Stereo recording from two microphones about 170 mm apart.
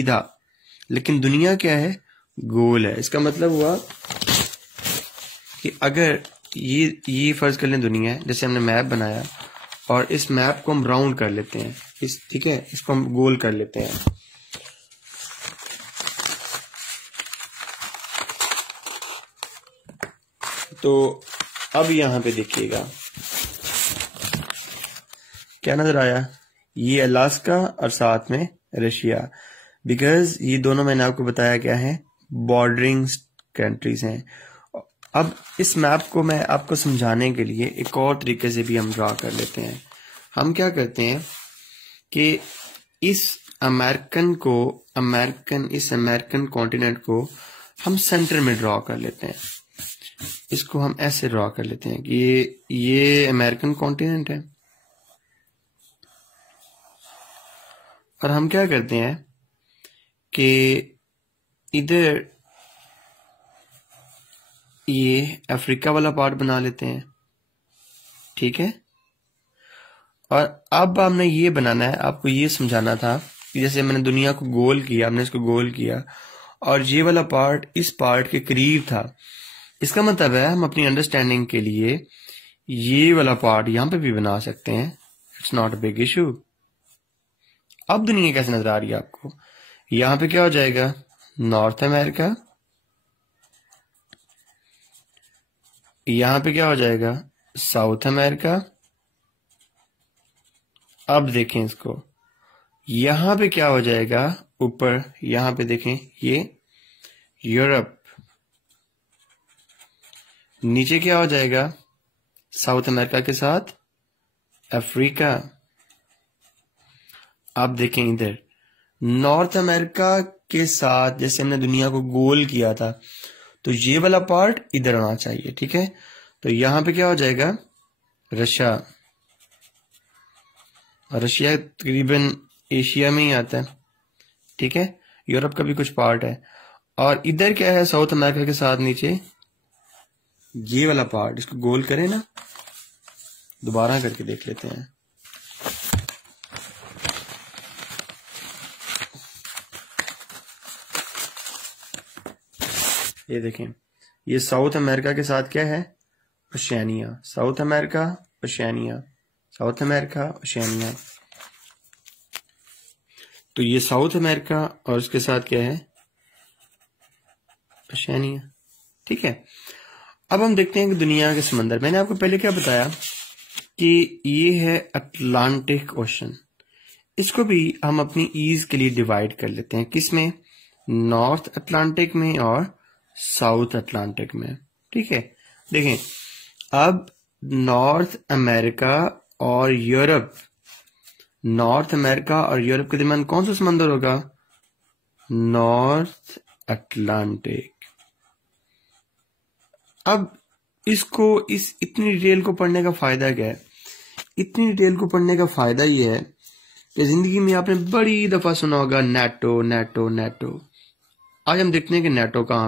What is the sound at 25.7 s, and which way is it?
Speech, 5° left (ahead or behind).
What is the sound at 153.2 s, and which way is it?
Speech, centre (ahead or behind).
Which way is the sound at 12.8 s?
10° left (ahead or behind).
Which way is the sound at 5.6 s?
5° left (ahead or behind).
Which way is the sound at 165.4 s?
10° left (ahead or behind).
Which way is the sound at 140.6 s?
20° left (ahead or behind).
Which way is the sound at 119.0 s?
10° left (ahead or behind).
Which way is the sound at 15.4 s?
15° left (ahead or behind).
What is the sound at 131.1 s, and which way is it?
Speech, 10° left (ahead or behind).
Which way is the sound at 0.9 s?
5° left (ahead or behind).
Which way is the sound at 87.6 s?
10° left (ahead or behind).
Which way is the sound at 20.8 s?
30° left (ahead or behind).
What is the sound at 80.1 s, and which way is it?
Speech, 15° left (ahead or behind).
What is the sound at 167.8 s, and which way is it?
Speech, 10° left (ahead or behind).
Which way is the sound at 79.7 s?
15° left (ahead or behind).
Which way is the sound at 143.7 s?
20° left (ahead or behind).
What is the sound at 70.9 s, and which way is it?
Speech, centre (ahead or behind).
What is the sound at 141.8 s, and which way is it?
Speech, 20° left (ahead or behind).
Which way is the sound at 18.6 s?
30° left (ahead or behind).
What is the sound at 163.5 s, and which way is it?
Speech, 10° left (ahead or behind).